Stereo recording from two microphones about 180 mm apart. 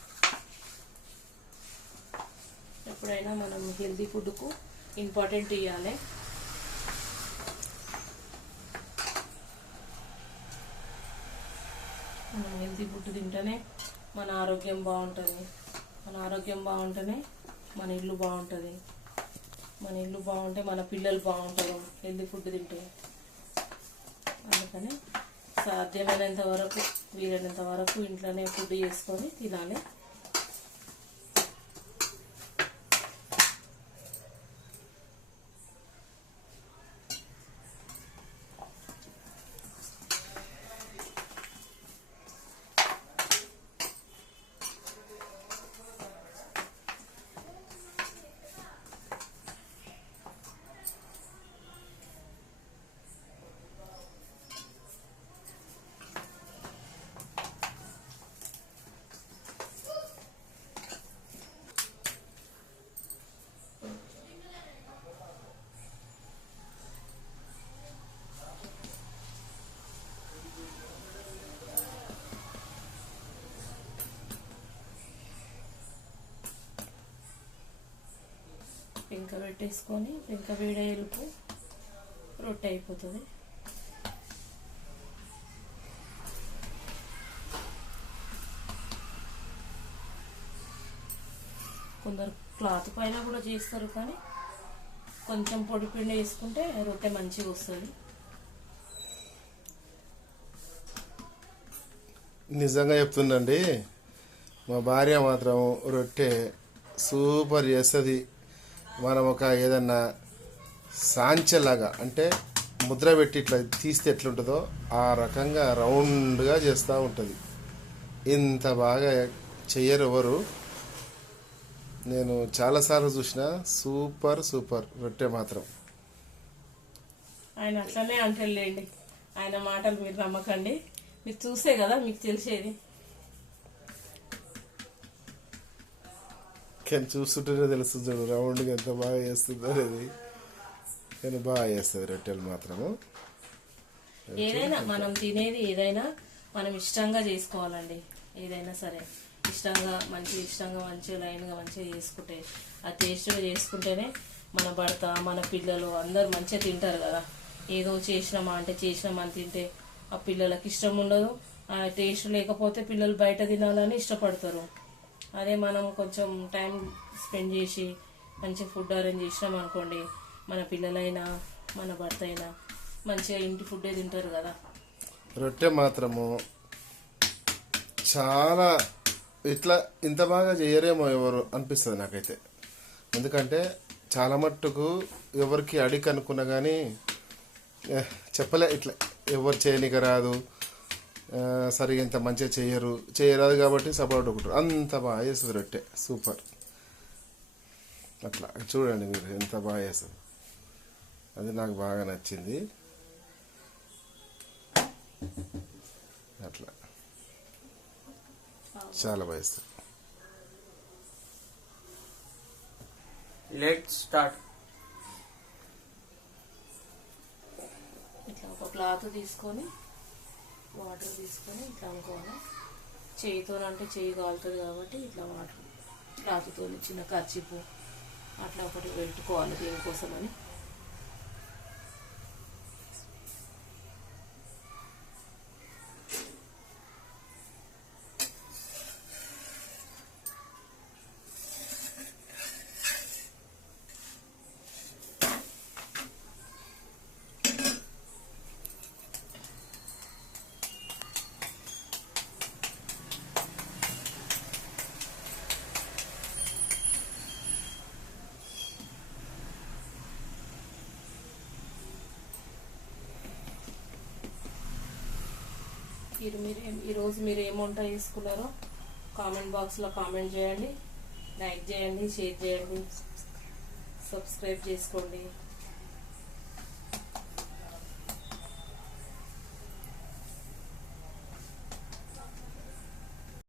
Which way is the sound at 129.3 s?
40° left (ahead or behind).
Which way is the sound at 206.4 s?
5° right (ahead or behind).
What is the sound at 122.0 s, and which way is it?
Speech, centre (ahead or behind).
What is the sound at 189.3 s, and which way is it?
Speech, 5° right (ahead or behind).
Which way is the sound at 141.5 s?
5° right (ahead or behind).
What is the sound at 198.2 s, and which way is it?
Speech, 5° right (ahead or behind).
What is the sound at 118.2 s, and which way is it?
Speech, centre (ahead or behind).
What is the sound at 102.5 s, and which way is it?
Speech, centre (ahead or behind).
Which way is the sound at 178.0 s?
10° right (ahead or behind).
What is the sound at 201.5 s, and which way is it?
Speech, 5° right (ahead or behind).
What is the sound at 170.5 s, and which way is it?
Speech, 50° left (ahead or behind).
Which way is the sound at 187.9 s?
5° right (ahead or behind).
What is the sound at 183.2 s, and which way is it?
Speech, 5° right (ahead or behind).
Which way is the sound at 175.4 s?
5° right (ahead or behind).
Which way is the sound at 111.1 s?
5° right (ahead or behind).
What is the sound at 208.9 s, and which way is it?
Speech, 5° right (ahead or behind).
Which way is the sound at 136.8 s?
5° right (ahead or behind).